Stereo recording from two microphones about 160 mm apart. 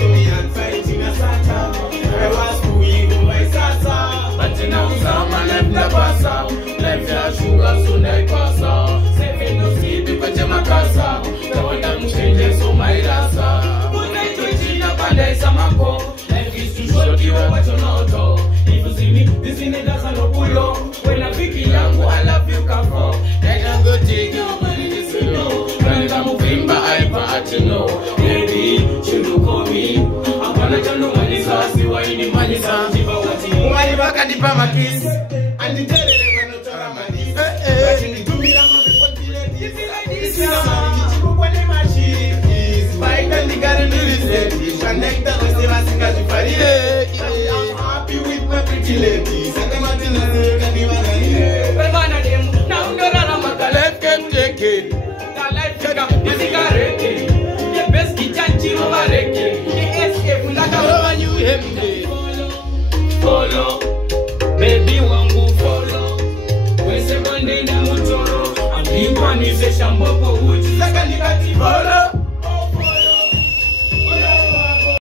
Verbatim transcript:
Shambo,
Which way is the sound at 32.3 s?
25° left (ahead or behind).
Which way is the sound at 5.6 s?
15° left (ahead or behind).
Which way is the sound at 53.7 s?
20° left (ahead or behind).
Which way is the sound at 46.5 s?
25° left (ahead or behind).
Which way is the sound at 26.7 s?
25° left (ahead or behind).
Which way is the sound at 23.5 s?
25° left (ahead or behind).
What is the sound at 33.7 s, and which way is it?
Music, 10° left (ahead or behind).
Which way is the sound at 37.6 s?
20° left (ahead or behind).